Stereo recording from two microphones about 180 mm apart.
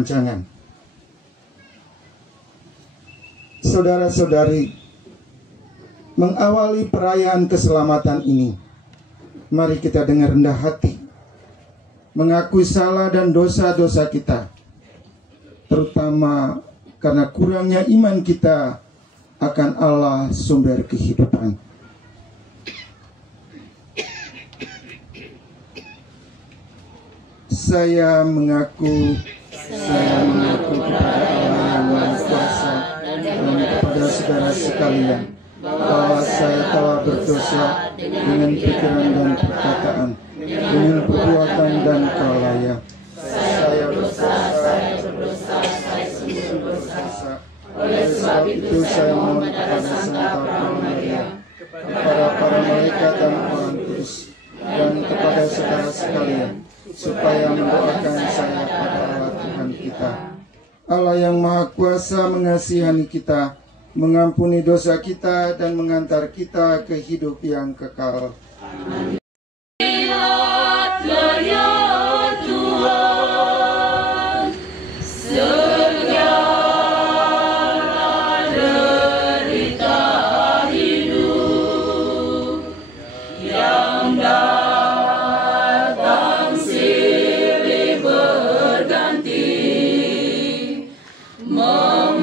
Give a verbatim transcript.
Jangan. Saudara-saudari, mengawali perayaan keselamatan ini, mari kita dengan rendah hati mengakui salah dan dosa-dosa kita, terutama karena kurangnya iman kita akan Allah sumber kehidupan. Saya mengaku Saya mengaku kepada Allah yang Maha Kuasa dan kepada saudara sekalian bahwa saya telah berdosa dengan pikiran dan perkataan, dengan perbuatan dan kelalaian. Saya berdosa, saya berdosa, saya sungguh berdosa. Oleh sebab itu saya mohon kepada Santa Maria, kepada para malaikat dan orang kudus, dan kepada saudara sekalian, supaya mendoakan saya pada Allah Tuhan kita. Allah yang Maha Kuasa mengasihani kita, mengampuni dosa kita, dan mengantar kita ke hidup yang kekal. Amin. Lihatlah ya Tuhan, segala derita hidup yang datang silih berganti.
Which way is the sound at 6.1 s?
40° left (ahead or behind).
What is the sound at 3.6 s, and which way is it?
A man's voice, 40° left (ahead or behind).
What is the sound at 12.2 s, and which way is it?
Speech, 65° left (ahead or behind).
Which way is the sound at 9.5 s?
40° left (ahead or behind).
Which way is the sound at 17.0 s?
70° left (ahead or behind).